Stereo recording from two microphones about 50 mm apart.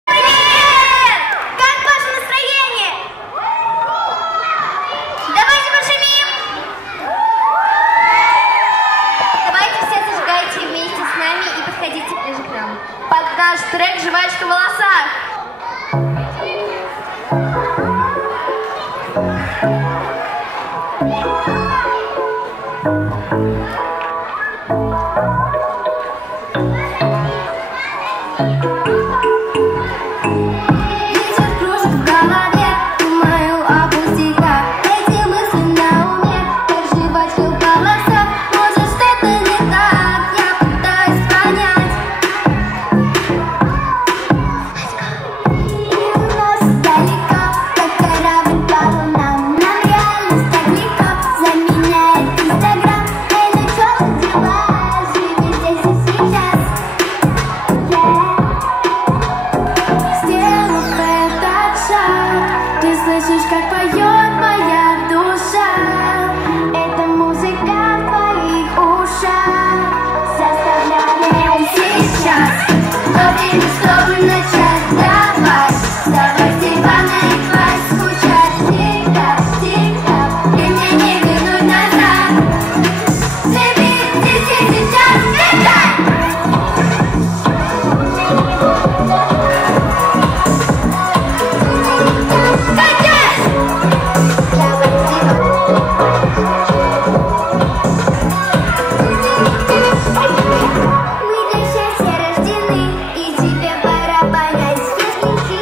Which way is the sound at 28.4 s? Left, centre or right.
Right.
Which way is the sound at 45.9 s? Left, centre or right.
Right.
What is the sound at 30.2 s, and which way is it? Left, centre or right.
Music, centre.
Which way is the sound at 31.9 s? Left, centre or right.
Centre.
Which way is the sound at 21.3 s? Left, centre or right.
Centre.